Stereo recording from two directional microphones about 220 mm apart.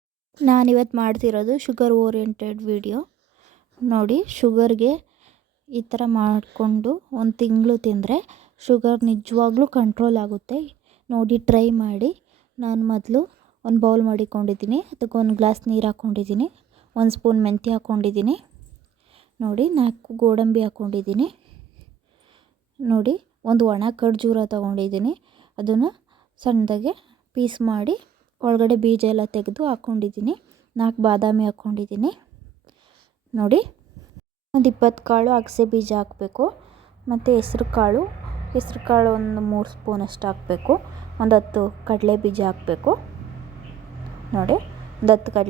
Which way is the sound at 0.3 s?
35° right (ahead or behind).